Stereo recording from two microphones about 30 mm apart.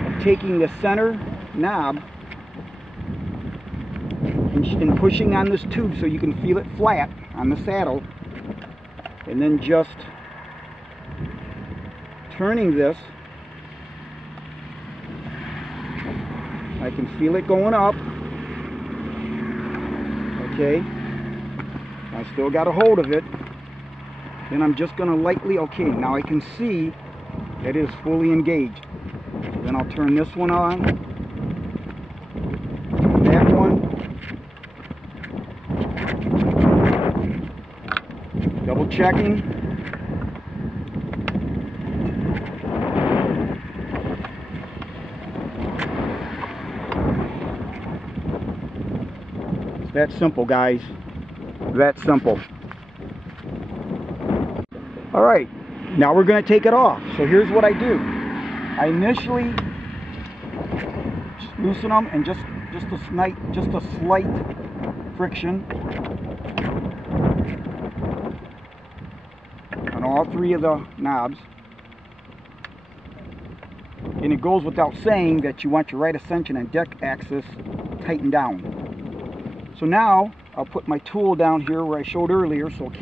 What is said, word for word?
of taking the center knob and, and pushing on this tube so you can feel it flat on the saddle, and then just turning this. I can feel it going up. Okay, I still got a hold of it. Then I'm just going to lightly, okay, now I can see that it is fully engaged. Then I'll turn this one on, that one, double checking. It's that simple, guys, that simple. All right, now we're going to take it off. So here's what I do. I initially just loosen them and just just a slight just a slight friction on all three of the knobs. And it goes without saying that you want your right ascension and deck axis tightened down. So now I'll put my tool down here where I showed earlier, so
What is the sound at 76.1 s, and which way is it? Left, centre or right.
Speech, left.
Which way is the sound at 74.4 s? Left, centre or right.
Centre.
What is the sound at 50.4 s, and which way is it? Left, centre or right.
Speech, centre.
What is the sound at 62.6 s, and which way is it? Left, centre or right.
Speech, left.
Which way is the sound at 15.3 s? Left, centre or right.
Centre.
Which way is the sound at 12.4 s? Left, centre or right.
Centre.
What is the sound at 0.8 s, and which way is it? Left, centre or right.
Speech, centre.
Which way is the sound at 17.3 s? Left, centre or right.
Centre.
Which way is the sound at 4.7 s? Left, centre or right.
Right.